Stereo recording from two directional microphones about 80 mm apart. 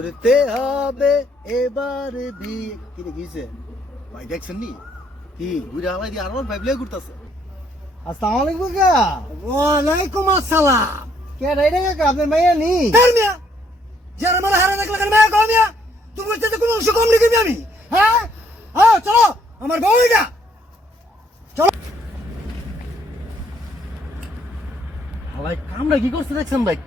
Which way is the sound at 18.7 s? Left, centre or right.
Right.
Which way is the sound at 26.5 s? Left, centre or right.
Right.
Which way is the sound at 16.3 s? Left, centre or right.
Right.